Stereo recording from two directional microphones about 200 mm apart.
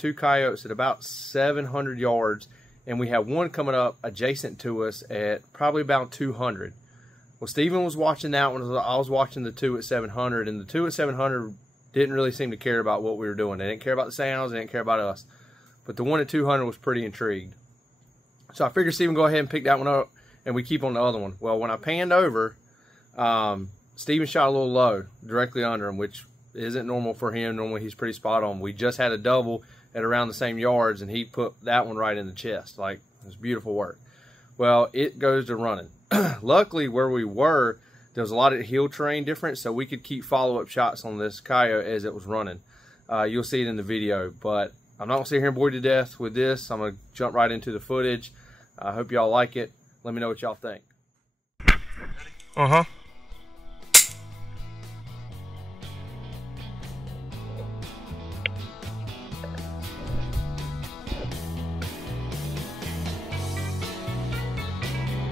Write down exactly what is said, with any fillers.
two coyotes at about seven hundred yards, and we have one coming up adjacent to us at probably about two hundred. Well, Stephen was watching that one. I was watching the two at seven hundred, and the two at seven hundred didn't really seem to care about what we were doing. They didn't care about the sounds. They didn't care about us. But the one at two hundred was pretty intrigued. So I figured Stephen go ahead and pick that one up, and we keep on the other one. Well, when I panned over, um, Stephen shot a little low directly under him, which isn't normal for him. Normally he's pretty spot on. We just had a double at around the same yards, and he put that one right in the chest. Like, it was beautiful work. Well, it goes to running. Luckily, where we were, there was a lot of hill terrain difference, so we could keep follow-up shots on this coyote as it was running. Uh, you'll see it in the video, but I'm not going to sit here and bore you to death with this. I'm going to jump right into the footage. I hope y'all like it. Let me know what y'all think. Uh-huh.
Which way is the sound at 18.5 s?
Centre (ahead or behind).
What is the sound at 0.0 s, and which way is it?
Speech, 5° left (ahead or behind).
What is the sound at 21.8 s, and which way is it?
Speech, centre (ahead or behind).